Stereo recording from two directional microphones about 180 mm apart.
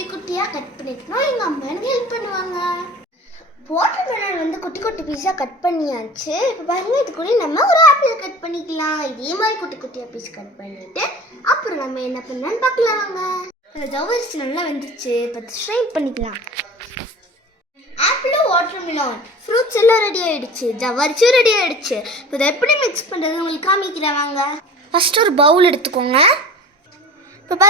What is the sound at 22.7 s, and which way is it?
Speech, 30° left (ahead or behind).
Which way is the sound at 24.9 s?
30° right (ahead or behind).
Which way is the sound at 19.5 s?
15° left (ahead or behind).